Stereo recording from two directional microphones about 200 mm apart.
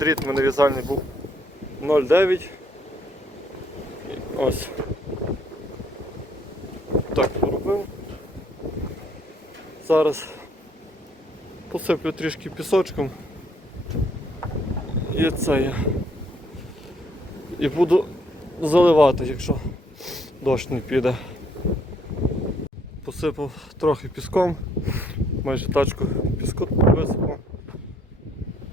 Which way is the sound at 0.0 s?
20° right (ahead or behind).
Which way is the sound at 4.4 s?
10° right (ahead or behind).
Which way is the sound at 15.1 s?
10° right (ahead or behind).